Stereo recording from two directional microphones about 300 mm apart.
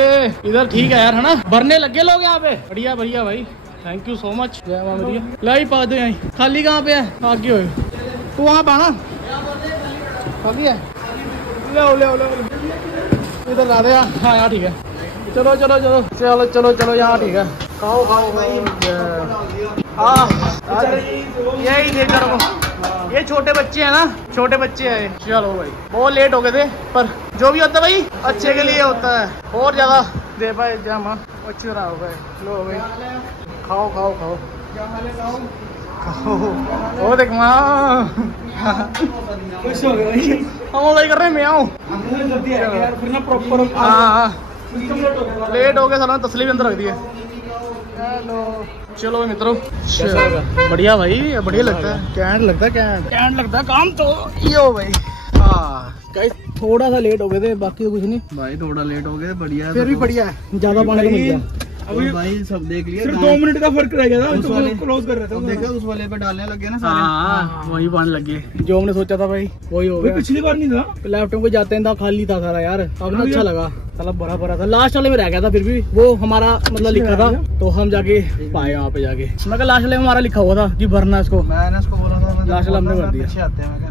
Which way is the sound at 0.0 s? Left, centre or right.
Centre.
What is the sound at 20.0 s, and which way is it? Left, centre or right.
Speech, centre.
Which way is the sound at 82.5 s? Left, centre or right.
Centre.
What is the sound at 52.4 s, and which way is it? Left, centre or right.
Speech, right.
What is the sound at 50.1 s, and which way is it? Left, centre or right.
Speech, centre.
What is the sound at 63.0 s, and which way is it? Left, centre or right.
A man's voice, right.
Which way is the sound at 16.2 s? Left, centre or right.
Centre.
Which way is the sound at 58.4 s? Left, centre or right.
Right.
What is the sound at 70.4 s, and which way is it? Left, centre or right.
Speech, right.